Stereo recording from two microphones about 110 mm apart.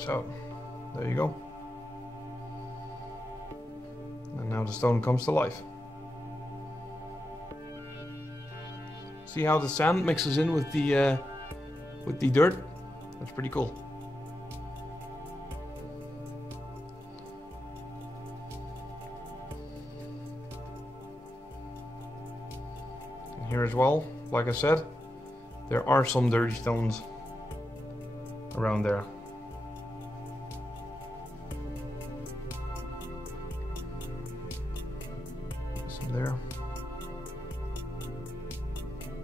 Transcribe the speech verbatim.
So, there you go. And now the stone comes to life. See how the sand mixes in with the uh, with the dirt? That's pretty cool. And here as well, like I said, there are some dirty stones around there. Some there.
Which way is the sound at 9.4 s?
25° left (ahead or behind).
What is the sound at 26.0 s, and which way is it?
Speech, 10° left (ahead or behind).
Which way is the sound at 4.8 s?
25° left (ahead or behind).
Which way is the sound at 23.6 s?
15° left (ahead or behind).